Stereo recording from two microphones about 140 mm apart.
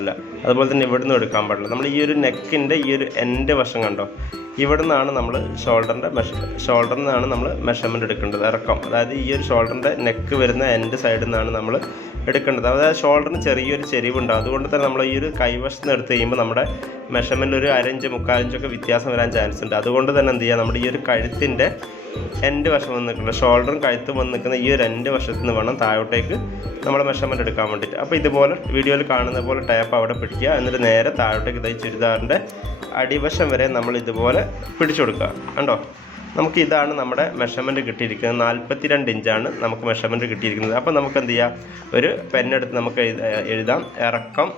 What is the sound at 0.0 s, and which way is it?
A man's voice, 20° left (ahead or behind).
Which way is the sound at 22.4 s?
20° left (ahead or behind).